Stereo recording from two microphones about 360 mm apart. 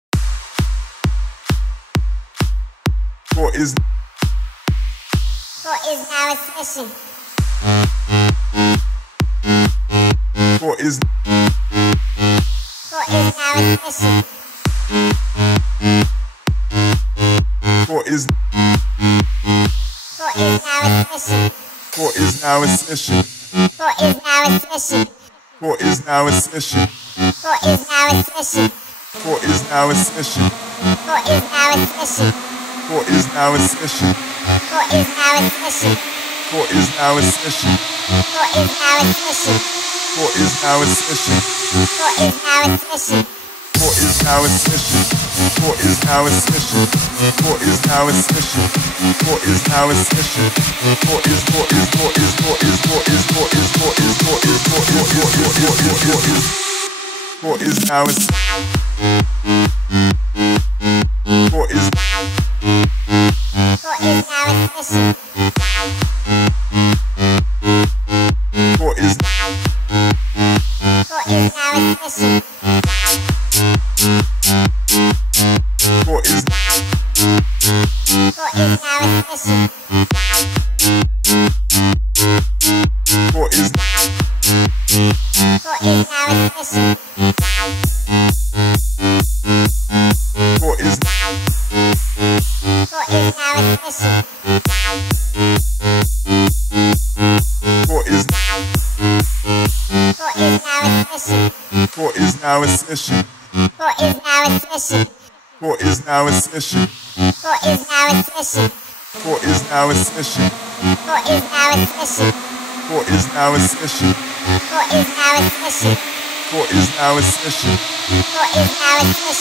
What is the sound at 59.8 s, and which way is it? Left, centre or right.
Music, left.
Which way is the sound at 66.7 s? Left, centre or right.
Left.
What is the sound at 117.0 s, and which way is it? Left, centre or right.
Speech, centre.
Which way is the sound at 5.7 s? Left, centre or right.
Centre.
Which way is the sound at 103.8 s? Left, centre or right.
Centre.